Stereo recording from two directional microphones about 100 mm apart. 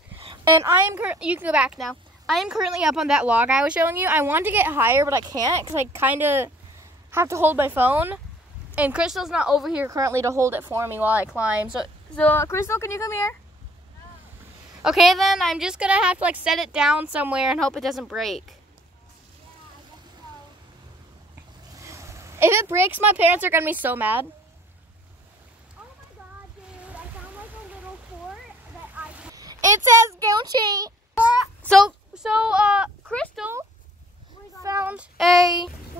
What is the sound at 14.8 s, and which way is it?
Speech, 5° right (ahead or behind).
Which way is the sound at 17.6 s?
5° left (ahead or behind).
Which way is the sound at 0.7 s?
15° right (ahead or behind).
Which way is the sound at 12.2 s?
20° left (ahead or behind).